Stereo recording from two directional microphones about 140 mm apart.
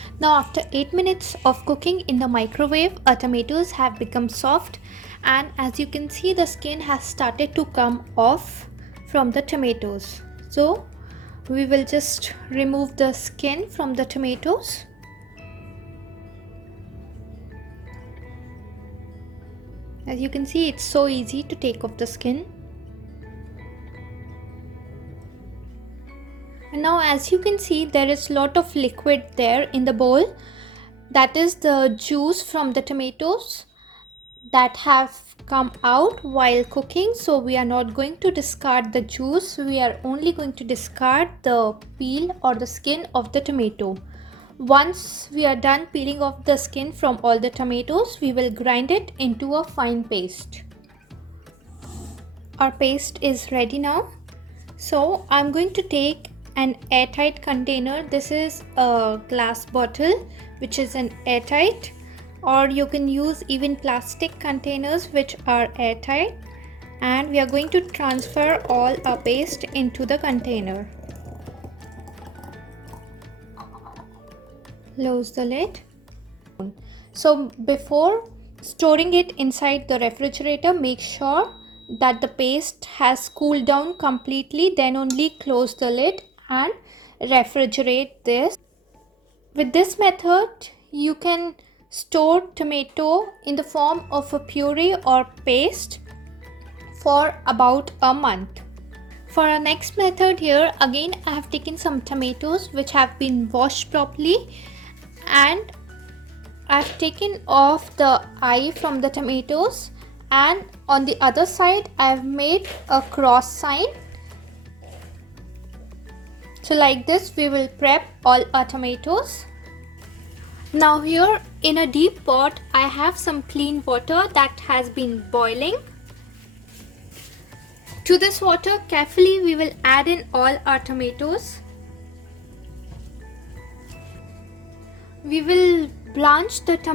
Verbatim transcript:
Now after eight minutes of cooking in the microwave, our tomatoes have become soft, and as you can see, the skin has started to come off from the tomatoes. So we will just remove the skin from the tomatoes. As you can see, it's so easy to take off the skin. And now as you can see, there is a lot of liquid there in the bowl. That is the juice from the tomatoes that have come out while cooking. So we are not going to discard the juice. We are only going to discard the peel or the skin of the tomato. Once we are done peeling off the skin from all the tomatoes, we will grind it into a fine paste. Our paste is ready now. So I'm going to take an airtight container. This is a glass bottle which is an airtight, or you can use even plastic containers which are airtight, and we are going to transfer all our paste into the container. Close the lid. So before storing it inside the refrigerator, make sure that the paste has cooled down completely, then only close the lid and refrigerate this. With this method, you can store tomato in the form of a puree or paste for about a month. For our next method here, again I have taken some tomatoes which have been washed properly, and I've taken off the eye from the tomatoes, and on the other side I've made a cross sign. So like this we will prep all our tomatoes. Now here in a deep pot I have some clean water that has been boiling. To this water carefully we will add in all our tomatoes. We will blanch the tomatoes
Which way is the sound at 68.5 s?
50° right (ahead or behind).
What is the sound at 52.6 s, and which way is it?
A woman's voice, 40° right (ahead or behind).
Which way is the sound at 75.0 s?
45° right (ahead or behind).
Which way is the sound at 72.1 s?
Centre (ahead or behind).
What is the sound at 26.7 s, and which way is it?
A woman's voice, 45° right (ahead or behind).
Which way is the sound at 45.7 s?
50° right (ahead or behind).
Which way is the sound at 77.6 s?
30° right (ahead or behind).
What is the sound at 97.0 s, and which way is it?
A woman's voice, 25° right (ahead or behind).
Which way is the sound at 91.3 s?
30° right (ahead or behind).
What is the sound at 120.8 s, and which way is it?
A woman's voice, 30° left (ahead or behind).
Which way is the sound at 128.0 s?
70° left (ahead or behind).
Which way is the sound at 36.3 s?
45° right (ahead or behind).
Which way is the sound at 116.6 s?
35° right (ahead or behind).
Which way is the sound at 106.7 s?
40° right (ahead or behind).